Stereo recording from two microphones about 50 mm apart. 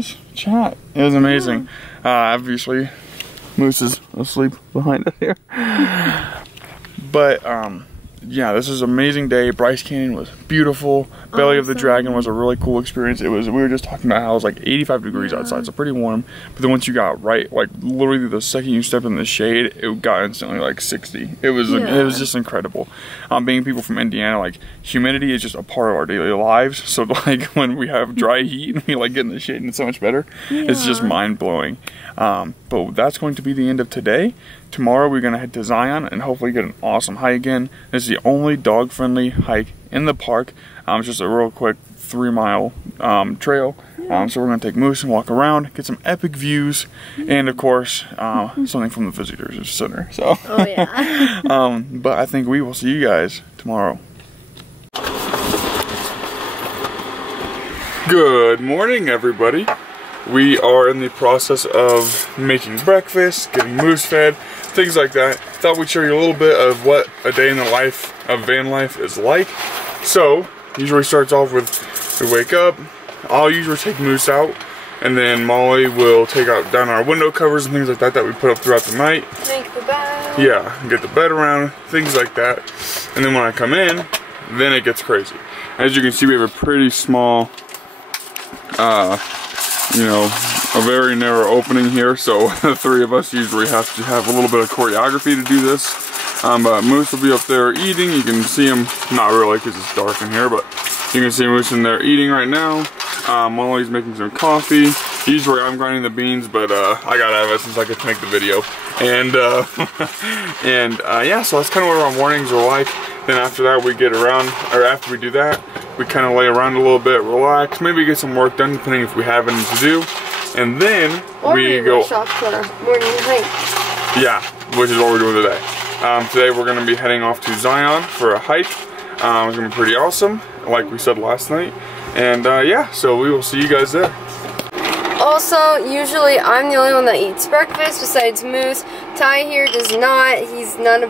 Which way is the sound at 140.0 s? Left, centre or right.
Centre.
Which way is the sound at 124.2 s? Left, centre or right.
Centre.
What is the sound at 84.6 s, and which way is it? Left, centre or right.
Speech, centre.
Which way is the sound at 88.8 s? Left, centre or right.
Centre.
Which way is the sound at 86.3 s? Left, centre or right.
Left.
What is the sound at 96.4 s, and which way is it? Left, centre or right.
Speech, centre.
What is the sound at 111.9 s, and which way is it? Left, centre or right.
Speech, centre.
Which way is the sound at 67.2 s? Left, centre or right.
Centre.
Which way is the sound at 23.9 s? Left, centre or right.
Centre.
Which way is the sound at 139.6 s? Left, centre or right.
Centre.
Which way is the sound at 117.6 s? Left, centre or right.
Centre.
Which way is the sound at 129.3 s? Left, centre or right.
Centre.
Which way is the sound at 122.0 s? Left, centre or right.
Centre.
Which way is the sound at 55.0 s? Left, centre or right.
Left.